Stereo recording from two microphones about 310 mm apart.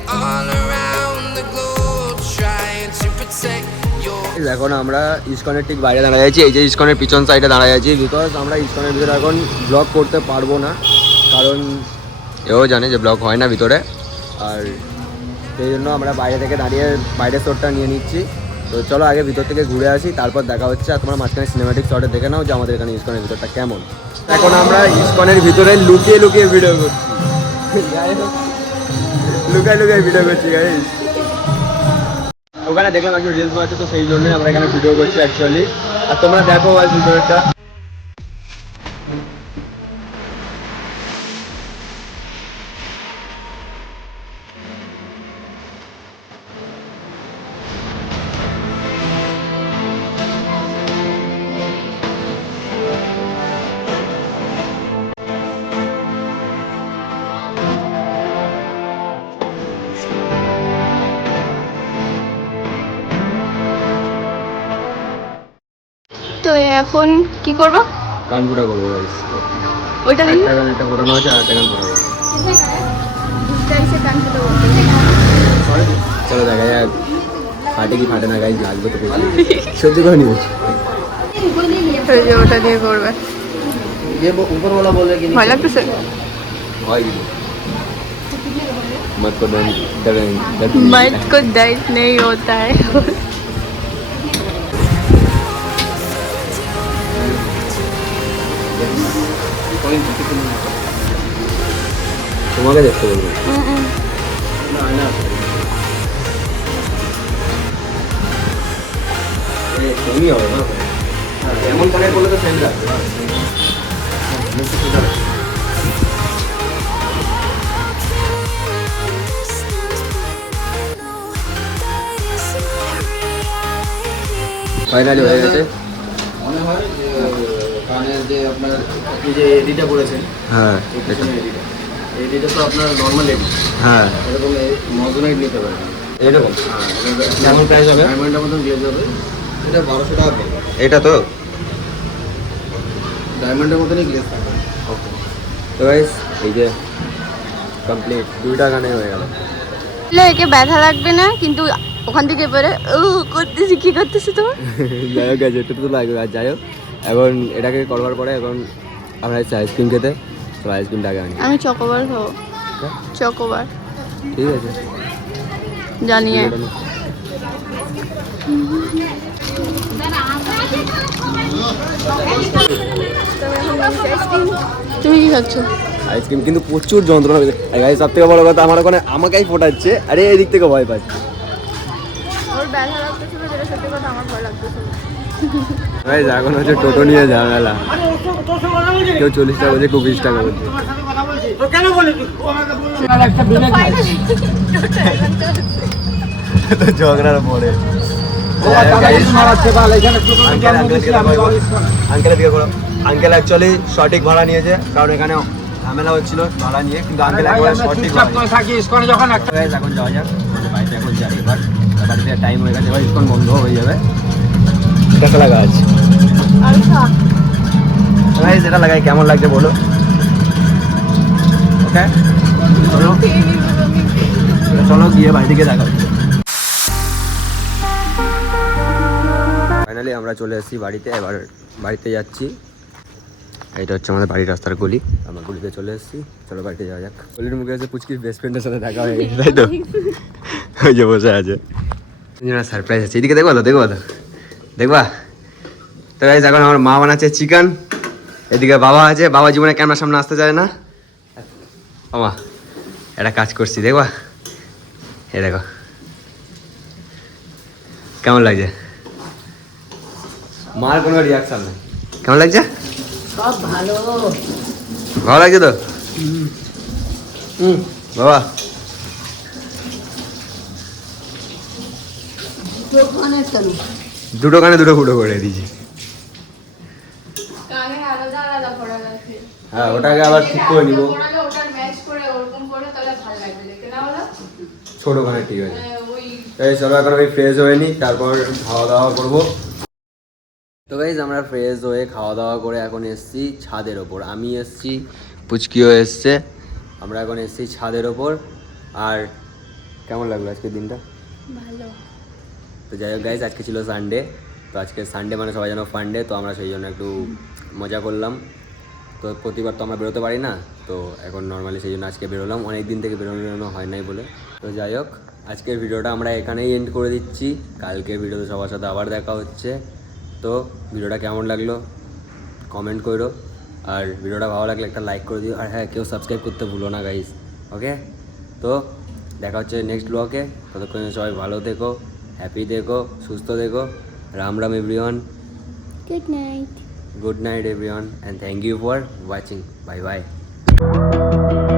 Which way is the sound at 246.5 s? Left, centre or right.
Centre.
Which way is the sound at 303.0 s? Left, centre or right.
Centre.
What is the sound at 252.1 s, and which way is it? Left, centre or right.
Speech, centre.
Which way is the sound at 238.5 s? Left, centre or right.
Centre.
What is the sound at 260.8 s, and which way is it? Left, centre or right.
A man's voice, right.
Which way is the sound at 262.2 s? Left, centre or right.
Centre.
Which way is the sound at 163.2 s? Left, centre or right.
Centre.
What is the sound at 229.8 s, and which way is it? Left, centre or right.
Music, centre.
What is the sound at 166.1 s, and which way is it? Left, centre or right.
Speech, centre.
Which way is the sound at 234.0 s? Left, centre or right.
Centre.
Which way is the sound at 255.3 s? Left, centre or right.
Centre.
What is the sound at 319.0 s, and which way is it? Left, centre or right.
Speech, centre.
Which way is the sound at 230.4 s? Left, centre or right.
Centre.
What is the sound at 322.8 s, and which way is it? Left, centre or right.
A man's voice, centre.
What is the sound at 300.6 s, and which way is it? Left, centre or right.
Speech, centre.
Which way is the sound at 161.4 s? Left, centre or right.
Centre.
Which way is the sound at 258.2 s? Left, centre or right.
Centre.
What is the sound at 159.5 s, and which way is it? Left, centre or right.
Speech, centre.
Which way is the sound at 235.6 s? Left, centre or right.
Centre.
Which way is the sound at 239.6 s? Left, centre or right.
Centre.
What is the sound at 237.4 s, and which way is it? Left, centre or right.
Speech, centre.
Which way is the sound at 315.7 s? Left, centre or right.
Centre.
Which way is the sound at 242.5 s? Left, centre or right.
Centre.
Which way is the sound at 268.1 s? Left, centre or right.
Centre.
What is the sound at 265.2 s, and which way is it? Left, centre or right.
Speech, centre.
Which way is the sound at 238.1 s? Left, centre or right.
Centre.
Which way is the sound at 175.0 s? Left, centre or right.
Centre.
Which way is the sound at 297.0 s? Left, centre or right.
Centre.